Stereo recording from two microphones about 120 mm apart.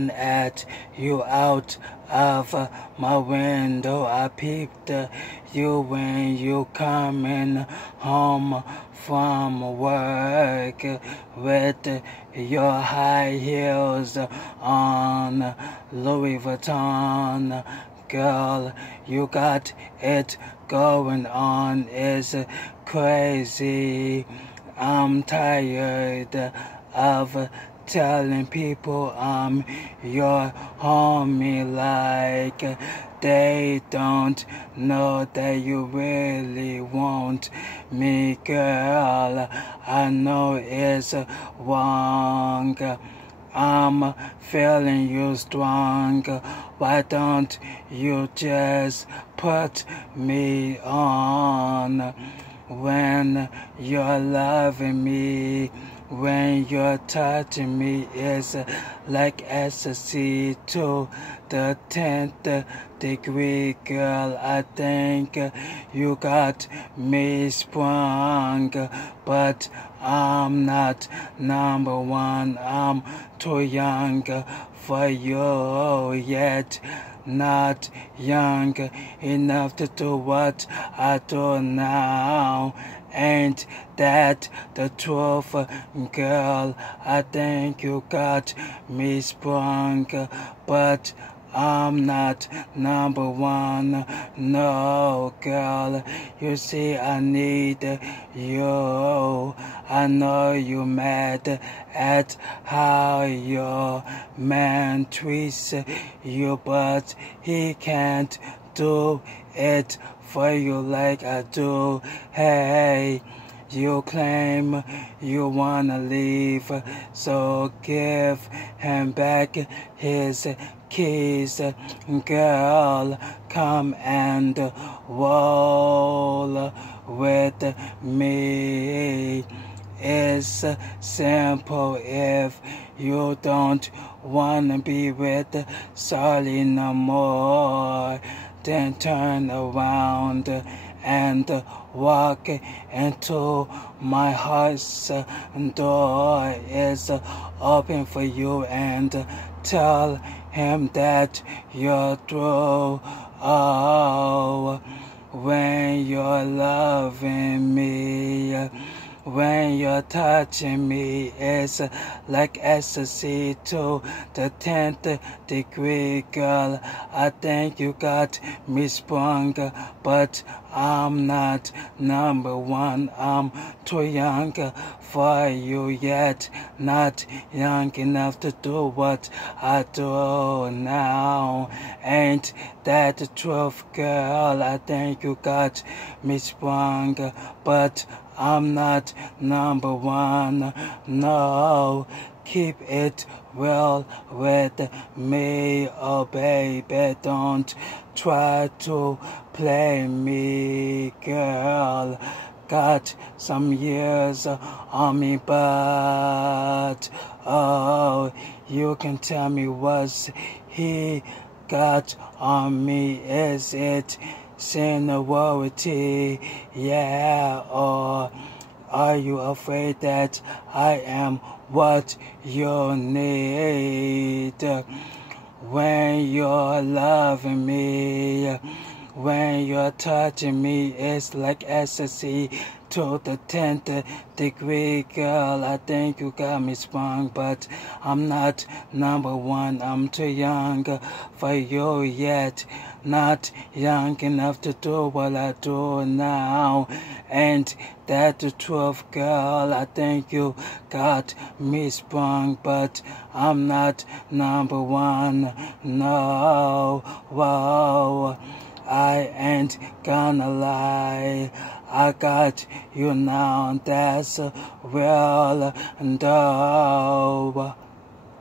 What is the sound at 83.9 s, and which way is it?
Speech, 15° right (ahead or behind).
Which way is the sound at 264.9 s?
20° right (ahead or behind).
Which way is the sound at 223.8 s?
20° right (ahead or behind).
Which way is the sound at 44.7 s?
15° right (ahead or behind).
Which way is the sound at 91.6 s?
20° right (ahead or behind).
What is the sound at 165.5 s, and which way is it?
Speech, 20° right (ahead or behind).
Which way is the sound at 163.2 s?
20° right (ahead or behind).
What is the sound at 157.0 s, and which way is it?
Mantra, 20° right (ahead or behind).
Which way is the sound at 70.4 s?
15° right (ahead or behind).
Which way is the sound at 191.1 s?
35° right (ahead or behind).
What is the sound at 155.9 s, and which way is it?
Speech, 20° right (ahead or behind).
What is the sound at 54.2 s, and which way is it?
Speech, 15° right (ahead or behind).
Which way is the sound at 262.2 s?
15° right (ahead or behind).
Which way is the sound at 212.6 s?
20° right (ahead or behind).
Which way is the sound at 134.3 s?
20° right (ahead or behind).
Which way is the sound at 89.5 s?
15° right (ahead or behind).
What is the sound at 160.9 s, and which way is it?
Speech, 20° right (ahead or behind).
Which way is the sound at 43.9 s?
15° right (ahead or behind).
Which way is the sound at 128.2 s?
20° right (ahead or behind).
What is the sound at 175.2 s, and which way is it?
Speech, 20° right (ahead or behind).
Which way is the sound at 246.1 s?
20° right (ahead or behind).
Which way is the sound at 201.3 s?
40° right (ahead or behind).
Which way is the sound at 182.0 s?
20° right (ahead or behind).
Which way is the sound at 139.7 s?
30° right (ahead or behind).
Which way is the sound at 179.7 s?
20° right (ahead or behind).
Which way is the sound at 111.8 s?
20° right (ahead or behind).